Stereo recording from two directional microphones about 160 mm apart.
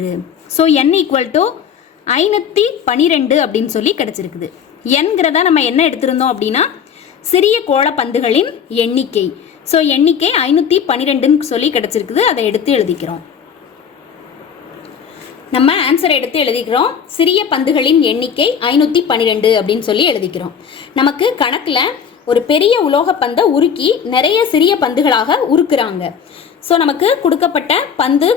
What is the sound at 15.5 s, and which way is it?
A woman's voice, 35° left (ahead or behind).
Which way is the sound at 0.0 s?
45° left (ahead or behind).